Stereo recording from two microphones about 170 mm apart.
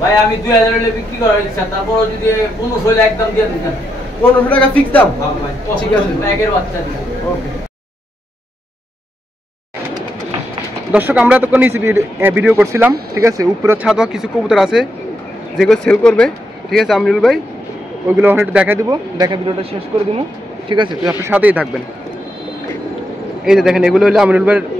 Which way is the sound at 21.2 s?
10° right (ahead or behind).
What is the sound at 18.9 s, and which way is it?
A man's voice, 25° right (ahead or behind).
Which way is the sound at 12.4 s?
10° right (ahead or behind).